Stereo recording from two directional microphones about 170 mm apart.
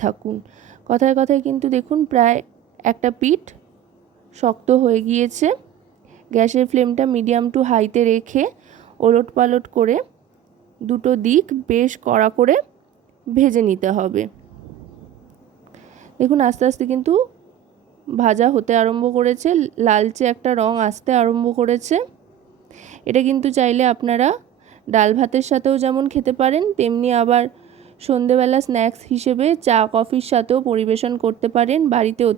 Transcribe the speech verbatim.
থাকুন। কথায় কথায় কিন্তু দেখুন প্রায় একটা পিঠ শক্ত হয়ে গিয়েছে। গ্যাসের ফ্লেমটা মিডিয়াম টু হাইতে রেখে ওলট পালট করে দুটো দিক বেশ কড়া করে ভেজে নিতে হবে। দেখুন আস্তে আস্তে কিন্তু ভাজা হতে আরম্ভ করেছে, লালচে একটা রং আসতে আরম্ভ করেছে। এটা কিন্তু চাইলে আপনারা ডাল ভাতের সাথেও যেমন খেতে পারেন, তেমনি আবার সন্ধেবেলা স্ন্যাক্স হিসেবে চা কফির সাথেও পরিবেশন করতে পারেন। বাড়িতে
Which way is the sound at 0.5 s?
45° right (ahead or behind).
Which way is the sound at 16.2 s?
45° right (ahead or behind).